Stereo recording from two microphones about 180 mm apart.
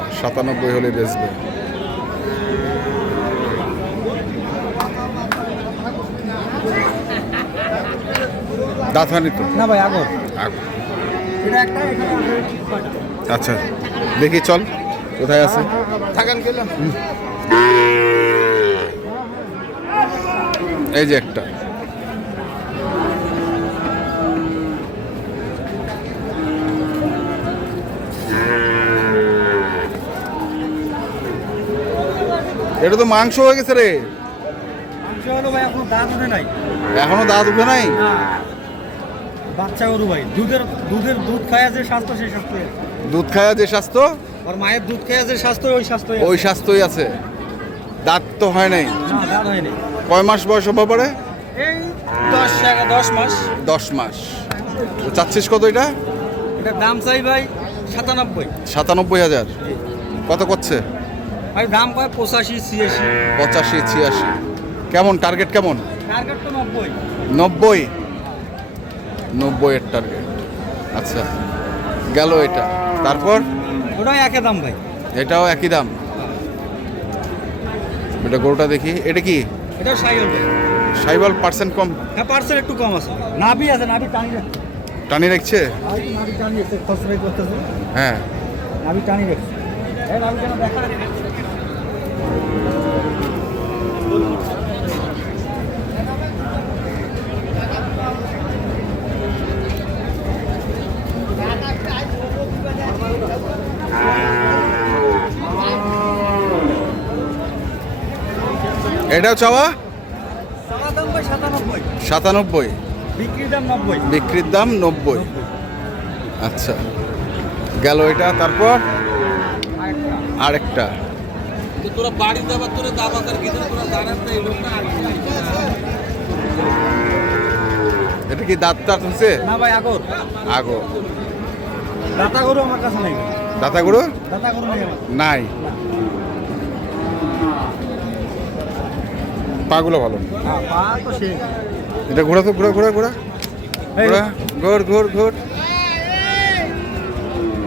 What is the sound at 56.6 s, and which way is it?
A man's voice, 65° left (ahead or behind).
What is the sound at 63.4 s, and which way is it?
Speech, 5° right (ahead or behind).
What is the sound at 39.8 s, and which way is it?
Speech, 80° left.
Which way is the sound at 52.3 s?
30° left (ahead or behind).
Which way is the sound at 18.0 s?
40° left (ahead or behind).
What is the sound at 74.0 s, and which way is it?
Speech, 70° left (ahead or behind).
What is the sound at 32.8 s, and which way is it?
Speech, 5° left (ahead or behind).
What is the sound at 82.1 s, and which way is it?
Speech, 55° left (ahead or behind).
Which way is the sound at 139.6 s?
Centre (ahead or behind).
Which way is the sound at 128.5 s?
5° right (ahead or behind).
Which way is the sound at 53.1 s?
50° left (ahead or behind).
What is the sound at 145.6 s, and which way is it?
Vehicle, 65° left (ahead or behind).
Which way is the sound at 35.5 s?
90° left.